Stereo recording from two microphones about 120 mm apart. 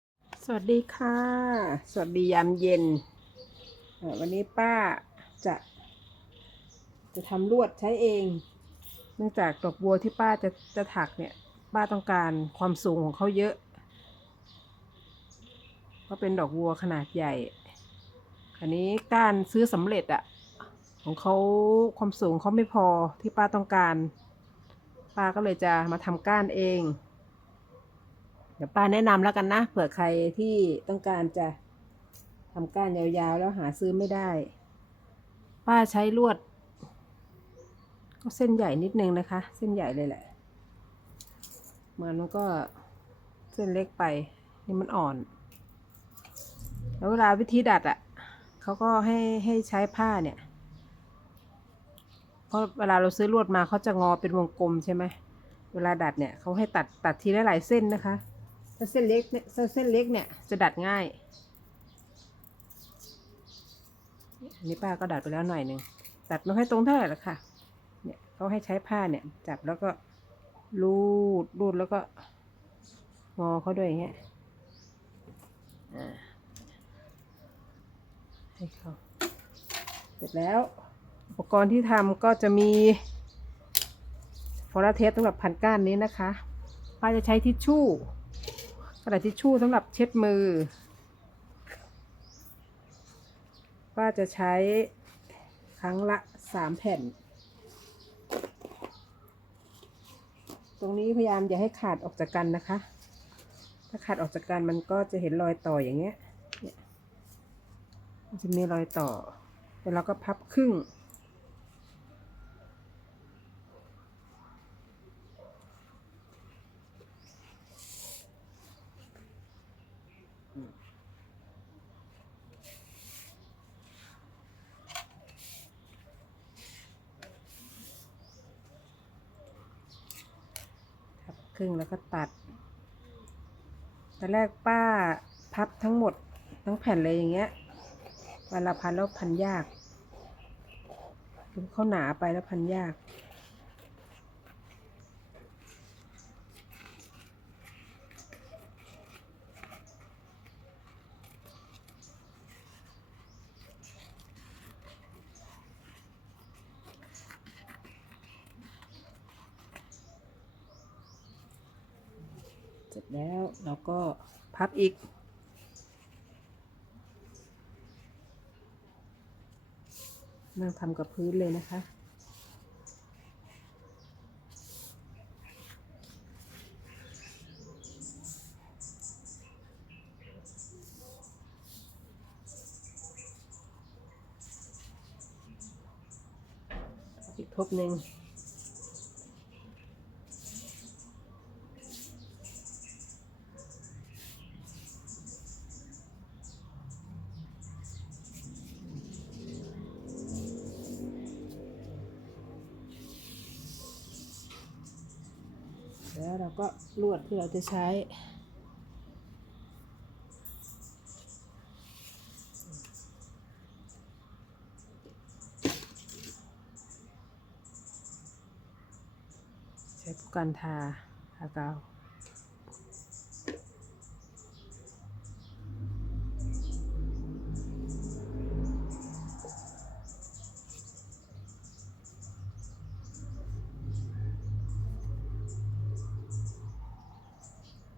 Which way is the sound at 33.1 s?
60° right (ahead or behind).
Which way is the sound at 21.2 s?
10° left (ahead or behind).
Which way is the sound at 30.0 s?
35° right (ahead or behind).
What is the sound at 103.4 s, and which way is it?
Dog, centre (ahead or behind).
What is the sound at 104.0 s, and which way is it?
Speech, 10° right (ahead or behind).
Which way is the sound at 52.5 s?
Centre (ahead or behind).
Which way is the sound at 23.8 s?
10° left (ahead or behind).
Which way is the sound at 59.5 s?
65° left (ahead or behind).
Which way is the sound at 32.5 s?
35° right (ahead or behind).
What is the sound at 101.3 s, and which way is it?
A woman's voice, 35° right (ahead or behind).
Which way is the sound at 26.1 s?
10° left (ahead or behind).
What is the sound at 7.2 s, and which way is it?
Speech, 45° right (ahead or behind).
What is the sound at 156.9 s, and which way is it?
Music, centre (ahead or behind).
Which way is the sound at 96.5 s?
30° right (ahead or behind).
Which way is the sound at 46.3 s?
Centre (ahead or behind).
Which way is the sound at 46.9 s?
15° left (ahead or behind).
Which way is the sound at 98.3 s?
50° right (ahead or behind).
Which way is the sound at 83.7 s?
Centre (ahead or behind).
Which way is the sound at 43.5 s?
10° right (ahead or behind).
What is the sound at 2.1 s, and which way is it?
Speech, 5° right (ahead or behind).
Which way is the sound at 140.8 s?
5° left (ahead or behind).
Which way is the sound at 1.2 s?
30° right (ahead or behind).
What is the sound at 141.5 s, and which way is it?
Speech, centre (ahead or behind).